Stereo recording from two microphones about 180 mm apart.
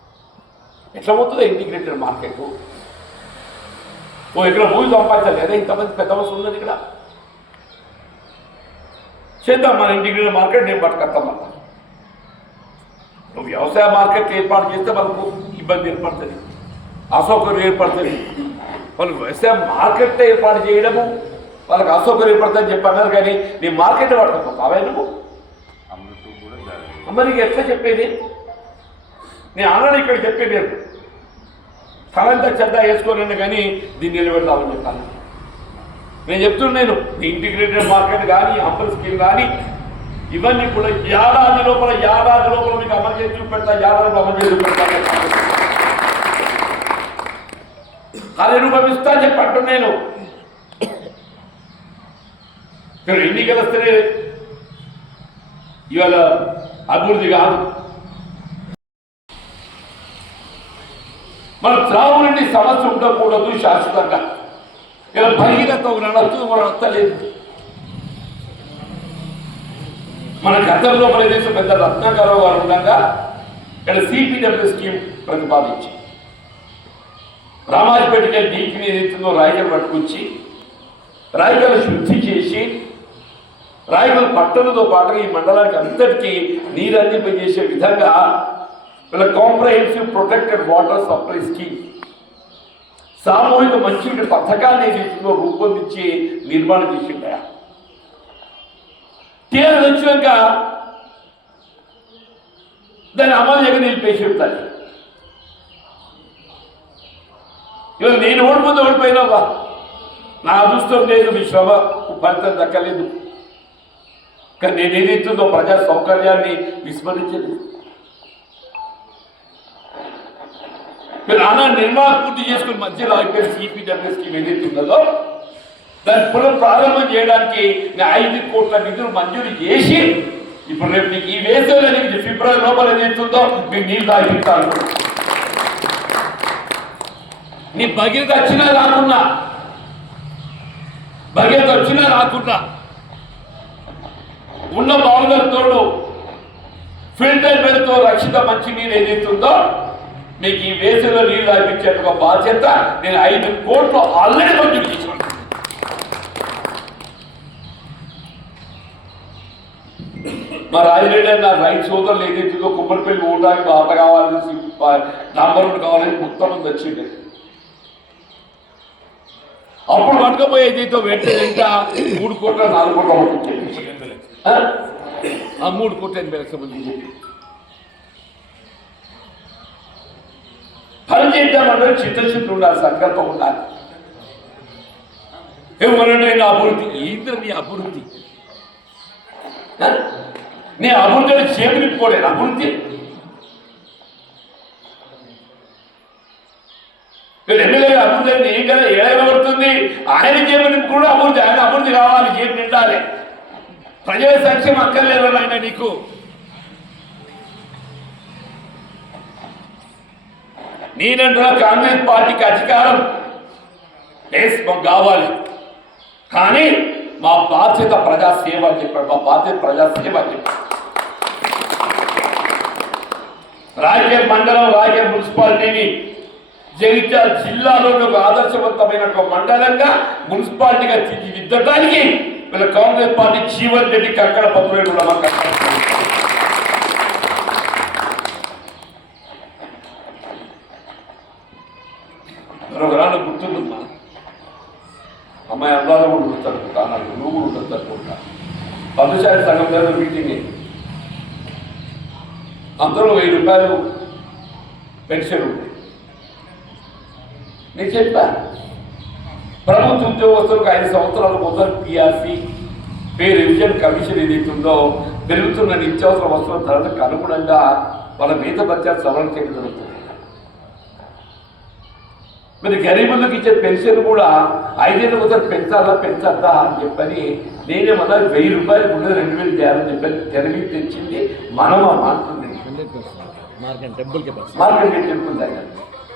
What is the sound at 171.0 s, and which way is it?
A man's voice, centre (ahead or behind).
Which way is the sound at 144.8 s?
30° left (ahead or behind).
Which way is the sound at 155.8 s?
50° right (ahead or behind).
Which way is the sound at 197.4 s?
25° left (ahead or behind).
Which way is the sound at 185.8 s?
30° left (ahead or behind).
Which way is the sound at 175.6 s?
Centre (ahead or behind).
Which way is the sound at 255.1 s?
30° left (ahead or behind).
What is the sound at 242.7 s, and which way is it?
A man's voice, 30° left (ahead or behind).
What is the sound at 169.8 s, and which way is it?
A man's voice, 25° left (ahead or behind).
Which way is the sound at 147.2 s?
25° left (ahead or behind).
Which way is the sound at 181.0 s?
30° left (ahead or behind).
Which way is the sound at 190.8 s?
30° left (ahead or behind).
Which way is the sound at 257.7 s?
30° left (ahead or behind).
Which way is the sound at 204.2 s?
25° left (ahead or behind).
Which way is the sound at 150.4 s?
30° left (ahead or behind).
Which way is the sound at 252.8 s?
30° left (ahead or behind).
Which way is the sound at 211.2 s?
30° left (ahead or behind).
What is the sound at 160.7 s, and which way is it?
A man's voice, 25° left (ahead or behind).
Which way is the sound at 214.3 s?
30° left (ahead or behind).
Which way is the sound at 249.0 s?
30° left (ahead or behind).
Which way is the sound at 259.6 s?
30° left (ahead or behind).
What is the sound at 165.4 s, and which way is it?
A man's voice, 30° left (ahead or behind).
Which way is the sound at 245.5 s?
30° left (ahead or behind).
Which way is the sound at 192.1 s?
25° left (ahead or behind).